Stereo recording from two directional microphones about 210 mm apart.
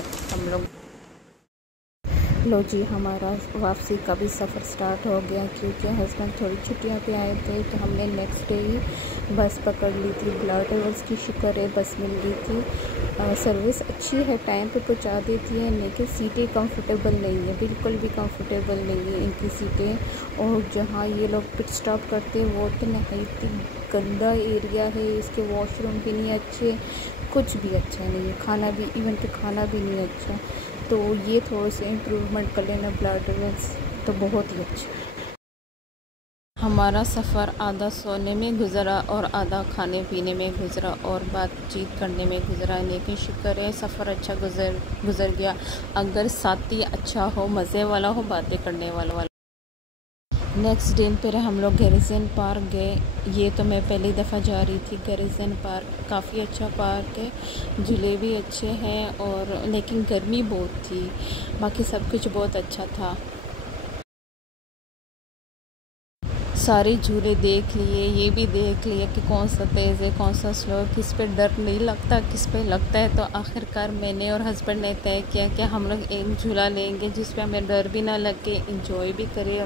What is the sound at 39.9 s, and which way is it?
Speech, 20° left (ahead or behind).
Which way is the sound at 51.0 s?
25° left (ahead or behind).